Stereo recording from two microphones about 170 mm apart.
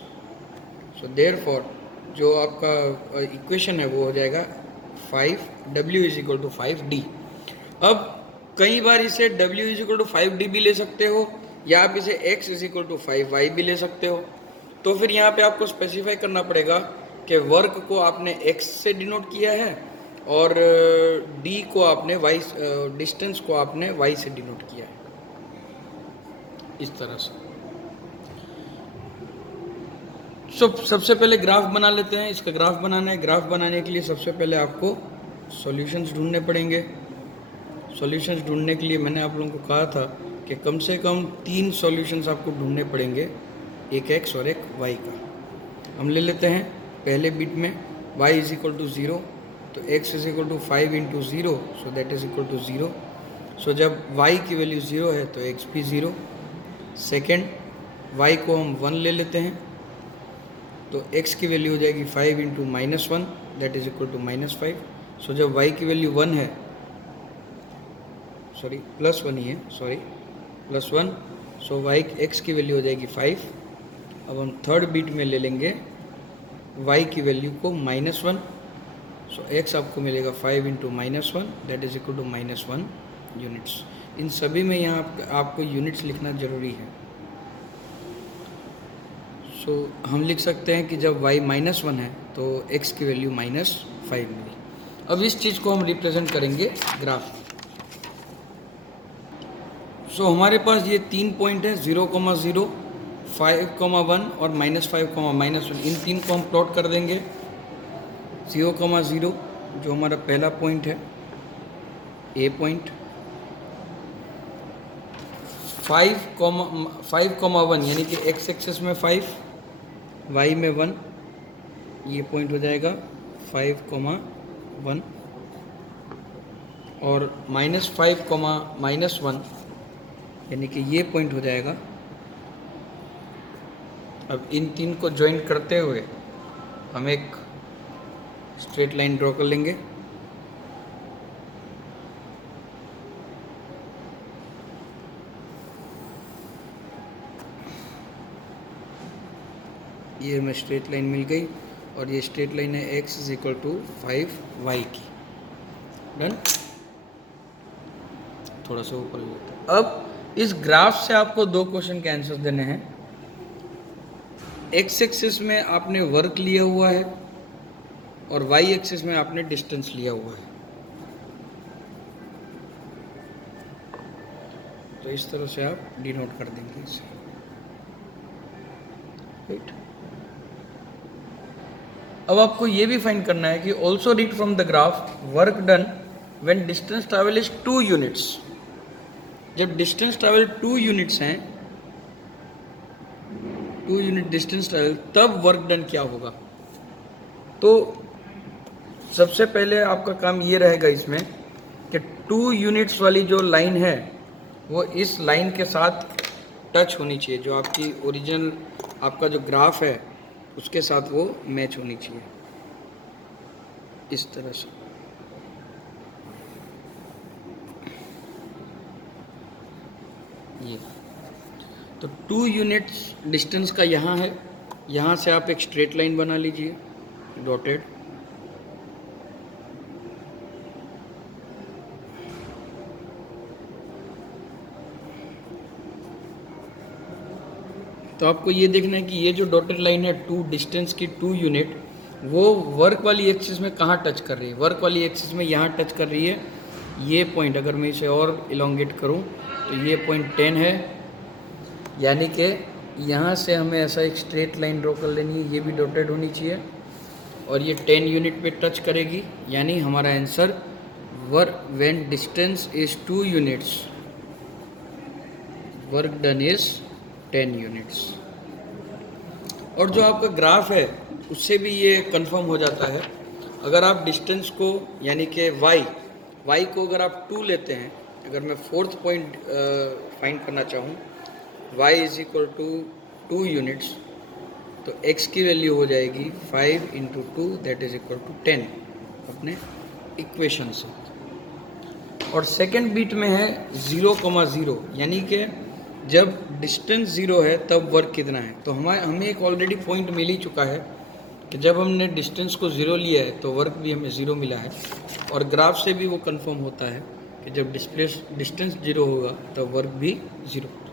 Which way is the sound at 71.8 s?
45° left (ahead or behind).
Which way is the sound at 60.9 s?
45° left (ahead or behind).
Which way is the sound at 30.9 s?
30° left (ahead or behind).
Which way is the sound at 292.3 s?
15° left (ahead or behind).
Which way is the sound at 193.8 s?
60° left (ahead or behind).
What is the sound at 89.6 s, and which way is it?
Speech, 50° left (ahead or behind).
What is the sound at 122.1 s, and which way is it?
Speech, 50° left (ahead or behind).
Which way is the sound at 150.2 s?
65° left (ahead or behind).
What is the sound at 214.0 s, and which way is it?
A man's voice, 60° left (ahead or behind).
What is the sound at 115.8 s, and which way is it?
A man's voice, 30° left (ahead or behind).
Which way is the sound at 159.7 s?
15° left (ahead or behind).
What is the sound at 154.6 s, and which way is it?
Speech, 40° left (ahead or behind).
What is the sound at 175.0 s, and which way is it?
Speech, 45° left (ahead or behind).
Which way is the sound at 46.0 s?
45° left (ahead or behind).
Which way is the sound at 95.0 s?
30° left (ahead or behind).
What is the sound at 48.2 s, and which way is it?
A man's voice, 50° left (ahead or behind).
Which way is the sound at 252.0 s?
20° left (ahead or behind).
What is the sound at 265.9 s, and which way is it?
Speech, 60° left (ahead or behind).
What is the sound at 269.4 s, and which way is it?
A man's voice, 60° left (ahead or behind).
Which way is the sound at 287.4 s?
60° left (ahead or behind).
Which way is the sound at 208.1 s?
35° left (ahead or behind).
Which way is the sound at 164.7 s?
60° left (ahead or behind).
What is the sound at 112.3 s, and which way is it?
A man's voice, 55° left (ahead or behind).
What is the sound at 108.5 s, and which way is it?
A man's voice, 55° left (ahead or behind).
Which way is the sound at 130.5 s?
50° left (ahead or behind).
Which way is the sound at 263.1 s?
60° left (ahead or behind).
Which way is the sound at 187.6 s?
15° left (ahead or behind).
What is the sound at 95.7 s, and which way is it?
A man's voice, 35° left (ahead or behind).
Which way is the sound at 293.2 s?
20° left (ahead or behind).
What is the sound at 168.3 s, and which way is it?
A man's voice, 60° left (ahead or behind).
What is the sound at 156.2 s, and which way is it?
Speech, 40° left (ahead or behind).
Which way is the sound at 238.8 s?
45° left (ahead or behind).